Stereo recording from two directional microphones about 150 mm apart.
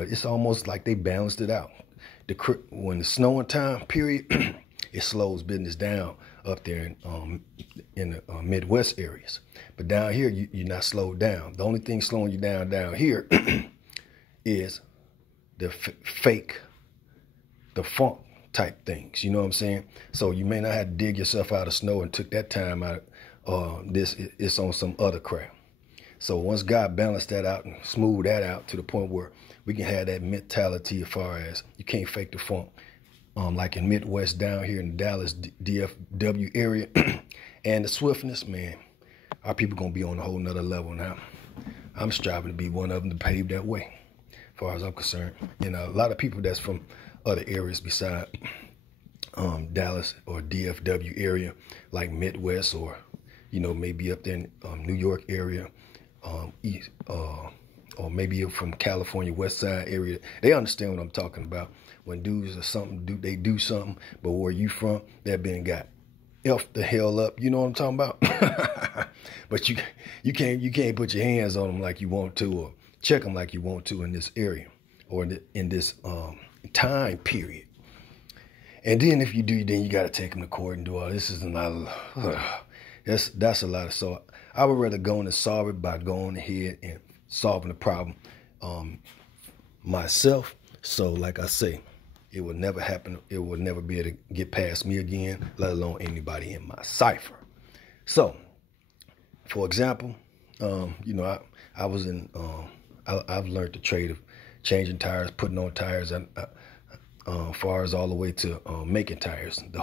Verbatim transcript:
It's almost like they balanced it out. The when the snowing time period, it slows business down up there in um in the uh, Midwest areas. But down here, you, you're not slowed down. The only thing slowing you down down here is the f fake, the funk type things. You know what I'm saying? So you may not have to dig yourself out of snow and took that time out. Uh, this it's on some other crap. So once God balanced that out and smoothed that out to the point where we can have that mentality as far as you can't fake the funk. Um, like in Midwest down here in the Dallas D F W area and the swiftness, man, our people gonna be on a whole nother level now. I'm striving to be one of them to pave that way, as far as I'm concerned. You know, a lot of people that's from other areas beside um, Dallas or D F W area, like Midwest or, you know, maybe up there in um, New York area, um, East, uh, or maybe you're from California West Side area. They understand what I'm talking about. When dudes or something do, they do something, but where you from, that been got F the hell up. You know what I'm talking about? But you you can't you can't put your hands on them like you want to, or check them like you want to in this area or in, the, in this um, time period. And then if you do, then you got to take them to court and do all this. Is a lot of uh, that's that's a lot of. So I would rather go and solve it by going ahead and solving the problem um, myself. So like I say, it will never happen. It will never be able to get past me again, let alone anybody in my cipher. So, for example, um, you know, I, I was in, um, I, I've learned the trade of changing tires, putting on tires, and uh, uh, far as all the way to uh, making tires. The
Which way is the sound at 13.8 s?
5° left (ahead or behind).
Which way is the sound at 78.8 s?
10° left (ahead or behind).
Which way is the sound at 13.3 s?
20° left (ahead or behind).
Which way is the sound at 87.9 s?
10° left (ahead or behind).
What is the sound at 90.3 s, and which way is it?
Speech, 40° left (ahead or behind).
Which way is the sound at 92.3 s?
5° left (ahead or behind).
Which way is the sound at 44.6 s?
10° left (ahead or behind).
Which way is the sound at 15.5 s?
5° left (ahead or behind).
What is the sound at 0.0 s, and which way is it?
Speech, 10° left (ahead or behind).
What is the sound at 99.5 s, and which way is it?
Speech, 5° left (ahead or behind).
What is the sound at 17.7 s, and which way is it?
Speech, 10° left (ahead or behind).